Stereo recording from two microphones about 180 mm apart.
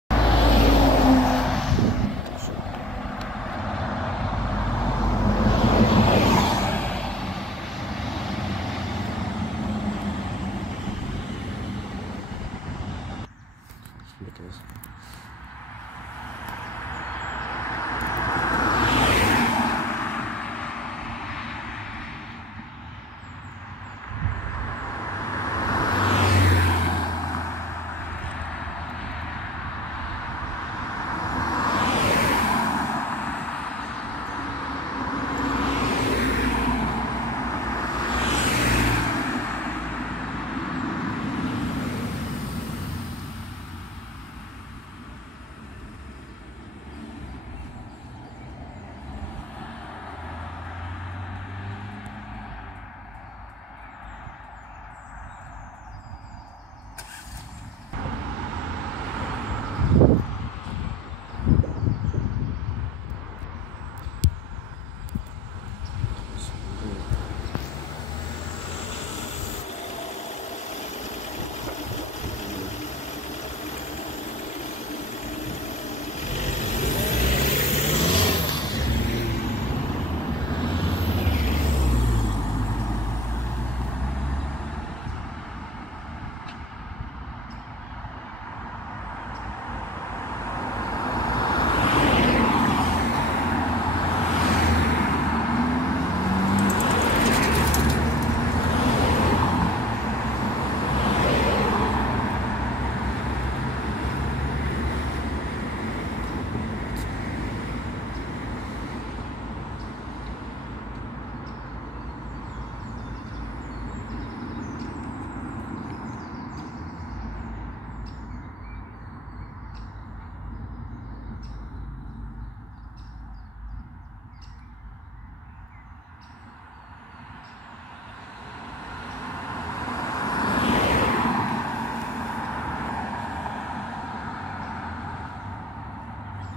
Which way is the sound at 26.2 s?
50° left (ahead or behind).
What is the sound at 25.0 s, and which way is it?
Vehicle, 15° left (ahead or behind).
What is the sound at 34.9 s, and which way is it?
Vehicle, 20° left (ahead or behind).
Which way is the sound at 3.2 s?
Centre (ahead or behind).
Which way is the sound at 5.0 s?
20° left (ahead or behind).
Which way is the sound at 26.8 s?
25° left (ahead or behind).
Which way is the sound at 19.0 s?
50° left (ahead or behind).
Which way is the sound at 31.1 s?
20° left (ahead or behind).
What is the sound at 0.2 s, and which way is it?
Vehicle, 30° left (ahead or behind).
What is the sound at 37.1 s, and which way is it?
Vehicle, 15° left (ahead or behind).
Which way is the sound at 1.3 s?
Centre (ahead or behind).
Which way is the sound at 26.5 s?
65° left (ahead or behind).